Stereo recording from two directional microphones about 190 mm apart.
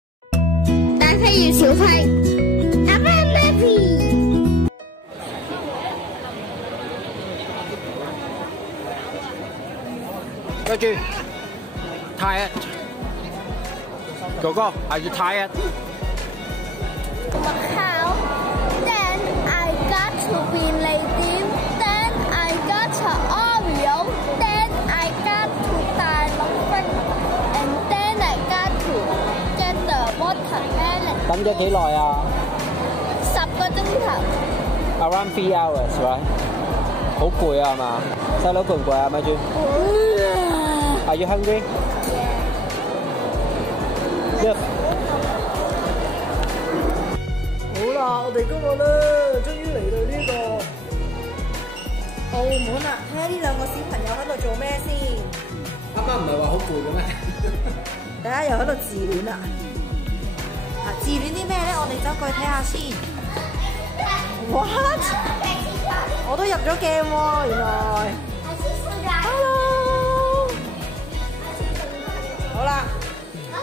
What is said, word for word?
大飛與小飛，阿媽媽咪。跟住 tired， 哥哥 ，Are you tired？ How? Then I got to be lady. Then I got to Oreo. Then I got to Diamond. And then I got to get the watermelon. 等咗幾耐啊？十個鐘頭。Around three hours, right? 好攰啊嘛？細佬攰唔攰啊？咪住。Are you hungry? Yeah. 好啦，我哋今日咧，終於嚟到呢個澳門啦。睇下呢兩個小朋友喺度做咩先？啱啱唔係話好攰嘅咩？大家又喺度自戀啦。啊，自戀啲咩咧？我哋走過去睇下先。What？ 我都入咗鏡喎，原來。Hello。好啦。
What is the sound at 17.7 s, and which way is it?
Music, 15° left (ahead or behind).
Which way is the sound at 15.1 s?
5° left (ahead or behind).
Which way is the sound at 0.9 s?
50° left (ahead or behind).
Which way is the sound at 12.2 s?
Centre (ahead or behind).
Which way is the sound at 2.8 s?
55° left (ahead or behind).